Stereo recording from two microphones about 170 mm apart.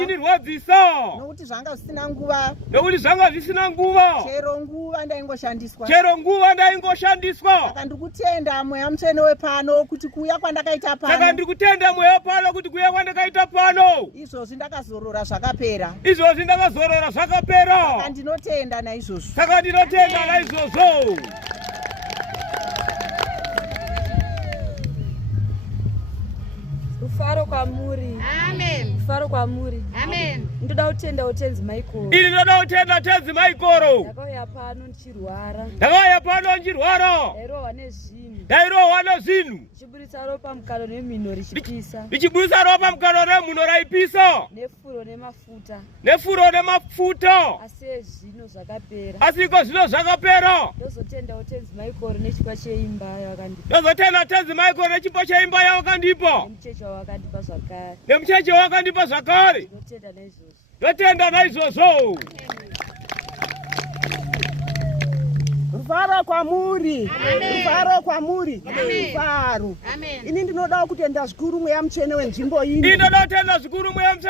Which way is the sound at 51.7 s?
45° left (ahead or behind).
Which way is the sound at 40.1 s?
45° left (ahead or behind).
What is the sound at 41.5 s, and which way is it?
Speech, 90° left.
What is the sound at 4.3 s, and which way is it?
Speech, 40° left (ahead or behind).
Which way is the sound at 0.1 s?
90° left.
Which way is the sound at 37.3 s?
45° left (ahead or behind).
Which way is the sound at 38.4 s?
90° left.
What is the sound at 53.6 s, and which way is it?
Speech, 90° left.